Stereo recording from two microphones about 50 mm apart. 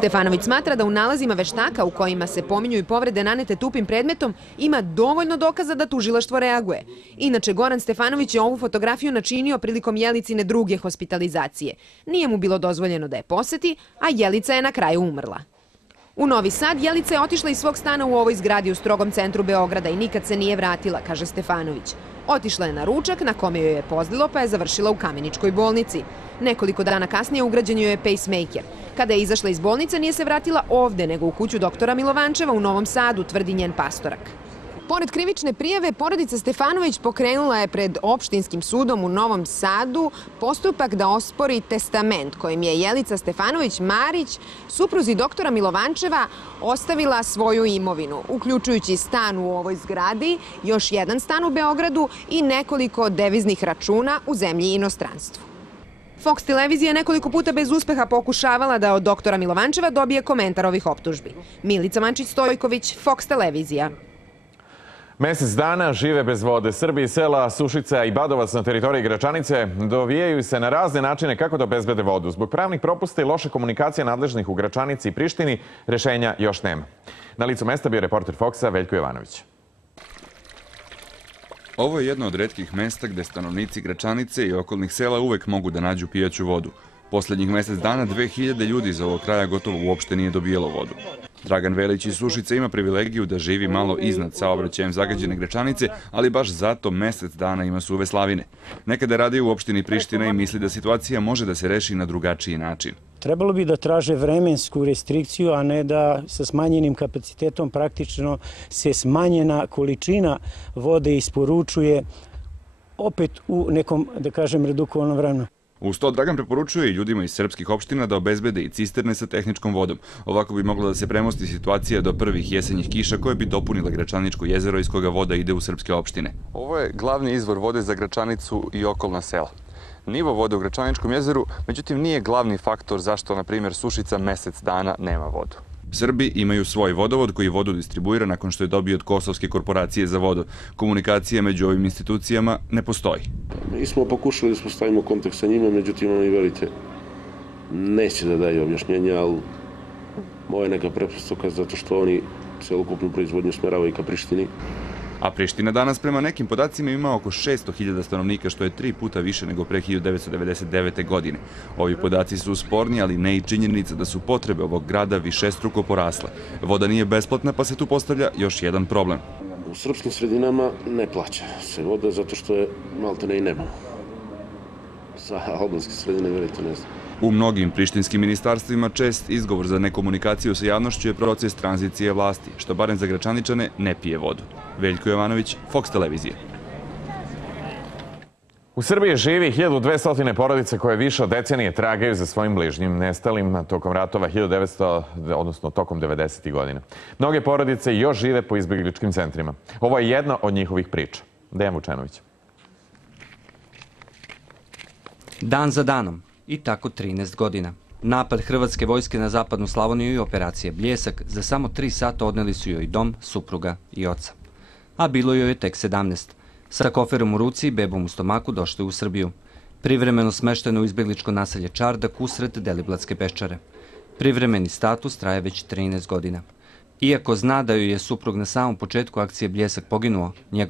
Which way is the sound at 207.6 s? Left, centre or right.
Right.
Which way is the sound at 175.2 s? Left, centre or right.
Right.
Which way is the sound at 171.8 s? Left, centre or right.
Right.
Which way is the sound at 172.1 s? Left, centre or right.
Right.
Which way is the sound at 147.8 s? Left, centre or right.
Right.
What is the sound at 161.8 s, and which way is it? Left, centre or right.
Speech, right.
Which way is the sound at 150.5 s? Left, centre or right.
Right.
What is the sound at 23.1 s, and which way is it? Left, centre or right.
Speech, right.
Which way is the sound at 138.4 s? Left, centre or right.
Right.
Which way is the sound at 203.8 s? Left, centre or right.
Right.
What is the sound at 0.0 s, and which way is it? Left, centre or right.
Speech, right.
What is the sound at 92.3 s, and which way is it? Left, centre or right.
Speech, right.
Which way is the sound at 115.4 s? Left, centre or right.
Right.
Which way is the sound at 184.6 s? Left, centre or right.
Right.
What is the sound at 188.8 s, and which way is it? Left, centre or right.
Speech, right.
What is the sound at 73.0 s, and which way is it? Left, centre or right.
Speech, right.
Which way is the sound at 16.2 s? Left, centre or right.
Right.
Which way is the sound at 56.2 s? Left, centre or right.
Right.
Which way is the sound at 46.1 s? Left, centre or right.
Right.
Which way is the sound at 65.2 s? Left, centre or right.
Right.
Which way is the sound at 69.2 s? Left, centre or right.
Right.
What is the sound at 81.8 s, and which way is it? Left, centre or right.
Speech, right.